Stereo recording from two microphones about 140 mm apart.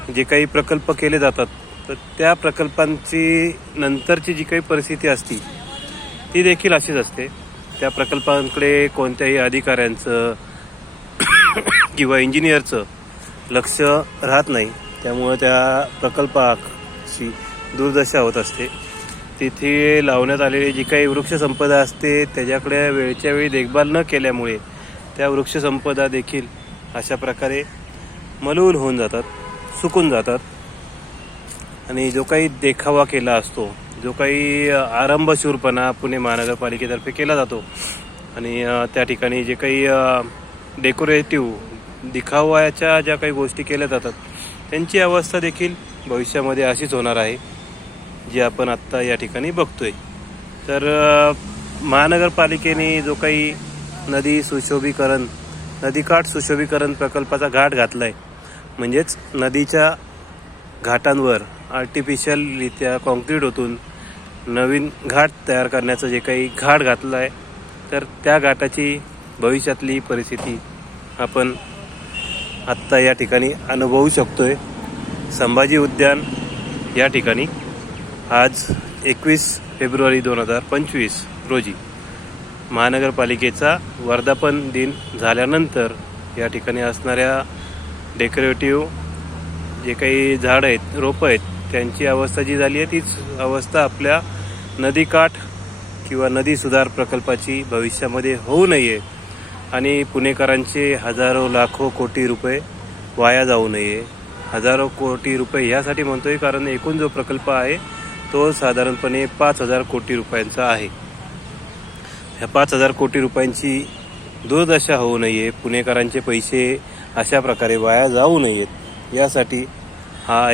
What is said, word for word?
जे काही प्रकल्प केले जातात तर त्या प्रकल्पांची नंतरची जी काही परिस्थिती असती ती देखील अशीच असते. त्या प्रकल्पांकडे कोणत्याही अधिकाऱ्यांचं किंवा इंजिनियरचं लक्ष राहत नाही. त्यामुळे त्या प्रकल्पाची दुर्दशा होत असते. तिथे लावण्यात आलेली जी काही वृक्षसंपदा असते त्याच्याकडे वेळच्या वेळी देखभाल न केल्यामुळे त्या वृक्षसंपदा देखील अशा प्रकारे मलूल होऊन जातात, सुकून जातात. आणि जो काही देखावा केला असतो, जो काही आरंभशूरपणा पुणे महानगरपालिकेतर्फे केला जातो आणि त्या ठिकाणी जे काही डेकोरेटिव्ह दिखावाच्या ज्या काही गोष्टी केल्या जातात त्यांची अवस्था देखील भविष्यामध्ये अशीच होणार आहे जी आपण आत्ता या ठिकाणी बघतोय. तर महानगरपालिकेने जो काही नदी सुशोभीकरण नदीकाठ सुशोभीकरण प्रकल्पाचा घाट घातला आहे, म्हणजेच नदीच्या घाटांवर आर्टिफिशियलरित्या कॉन्क्रीट ओतून नवीन घाट तयार करण्याचं जे काही घाट घातला आहे तर त्या घाटाची भविष्यातली परिस्थिती आपण आत्ता या ठिकाणी अनुभवू शकतोय. संभाजी उद्यान या ठिकाणी आज एकवीस फेब्रुवारी दोन हजार पंचवीस रोजी महानगरपालिकेचा वर्धापन दिन झाल्यानंतर या ठिकाणी असणाऱ्या डेकोरेटिव्ह जे काही झाडं आहेत, रोपं आहेत, त्यांची अवस्था जी झाली आहे तीच अवस्था आपल्या नदीकाठ किंवा नदी सुधार प्रकल्पाची भविष्यामध्ये होऊ नये आणि पुणेकरांचे हजारो लाखो कोटी रुपये वाया जाऊ नये. हजारो कोटी रुपये ह्यासाठी म्हणतोय कारण एकूण जो प्रकल्प आहे तो साधारणपणे पाच हजार कोटी रुपयांचा आहे. ह्या पाच हजार कोटी रुपयांची दुर्दशा होऊ नये, पुणेकरांचे पैसे अशा प्रकारे वाया जाऊ नयेत यासाठी हा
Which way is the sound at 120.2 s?
15° right (ahead or behind).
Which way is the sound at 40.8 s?
10° right (ahead or behind).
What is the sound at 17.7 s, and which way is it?
Speech, 20° right (ahead or behind).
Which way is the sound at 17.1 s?
25° right (ahead or behind).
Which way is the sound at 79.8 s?
10° right (ahead or behind).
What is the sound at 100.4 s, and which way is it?
Speech, 10° right (ahead or behind).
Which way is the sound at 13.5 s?
15° right (ahead or behind).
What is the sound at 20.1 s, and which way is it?
Speech, 10° right (ahead or behind).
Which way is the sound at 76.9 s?
5° right (ahead or behind).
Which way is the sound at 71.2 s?
15° left (ahead or behind).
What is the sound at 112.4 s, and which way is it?
Speech, centre (ahead or behind).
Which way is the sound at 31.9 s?
20° right (ahead or behind).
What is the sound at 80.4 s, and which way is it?
Speech, 5° right (ahead or behind).